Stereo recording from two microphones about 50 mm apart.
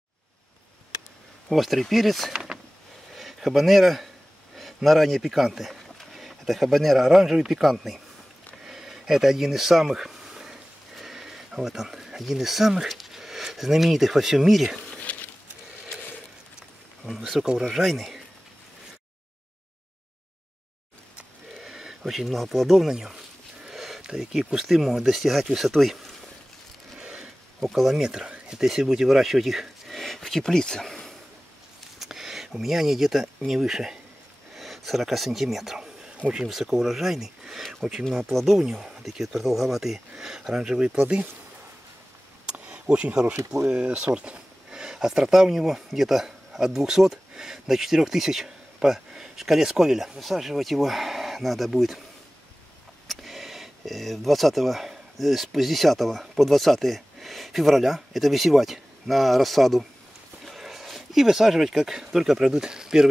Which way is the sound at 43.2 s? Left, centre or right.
Centre.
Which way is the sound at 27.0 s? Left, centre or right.
Centre.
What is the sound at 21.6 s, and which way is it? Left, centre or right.
Speech, centre.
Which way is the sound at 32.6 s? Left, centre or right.
Centre.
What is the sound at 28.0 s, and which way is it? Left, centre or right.
Speech, centre.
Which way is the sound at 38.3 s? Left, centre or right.
Centre.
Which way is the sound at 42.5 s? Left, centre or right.
Centre.